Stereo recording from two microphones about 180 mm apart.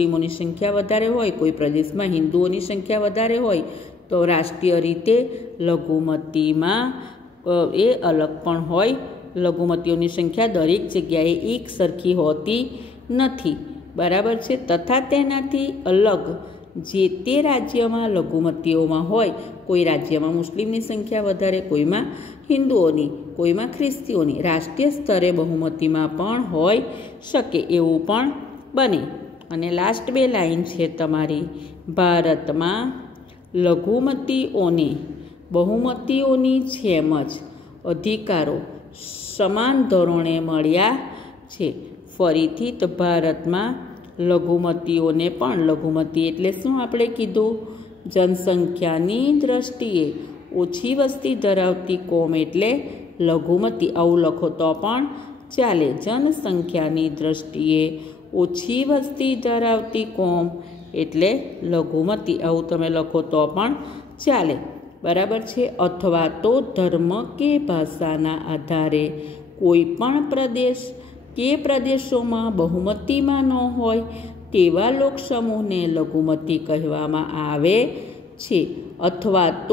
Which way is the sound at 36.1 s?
30° left (ahead or behind).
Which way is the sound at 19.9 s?
35° left (ahead or behind).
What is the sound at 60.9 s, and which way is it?
Speech, 35° left (ahead or behind).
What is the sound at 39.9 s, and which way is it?
Speech, 30° left (ahead or behind).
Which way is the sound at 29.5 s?
30° left (ahead or behind).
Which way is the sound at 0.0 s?
30° left (ahead or behind).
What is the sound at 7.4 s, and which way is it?
A woman's voice, 25° left (ahead or behind).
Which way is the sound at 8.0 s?
5° right (ahead or behind).